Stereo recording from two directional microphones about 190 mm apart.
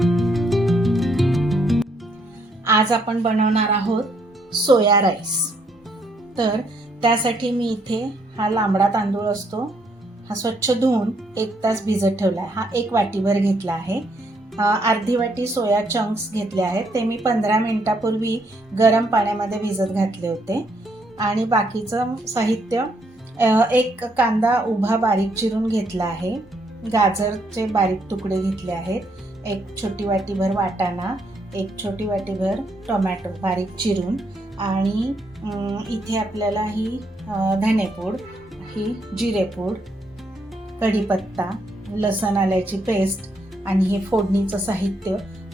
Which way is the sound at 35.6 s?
20° right (ahead or behind).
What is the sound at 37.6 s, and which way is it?
Speech, centre (ahead or behind).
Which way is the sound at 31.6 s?
15° right (ahead or behind).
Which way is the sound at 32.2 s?
Centre (ahead or behind).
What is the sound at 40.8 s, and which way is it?
A woman's voice, 10° right (ahead or behind).